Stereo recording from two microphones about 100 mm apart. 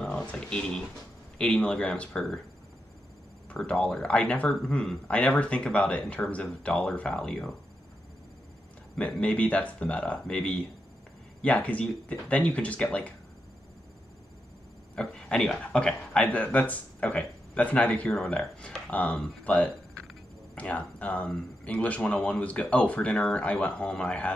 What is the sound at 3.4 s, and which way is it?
Speech, 10° left (ahead or behind).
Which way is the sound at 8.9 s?
10° left (ahead or behind).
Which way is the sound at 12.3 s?
15° left (ahead or behind).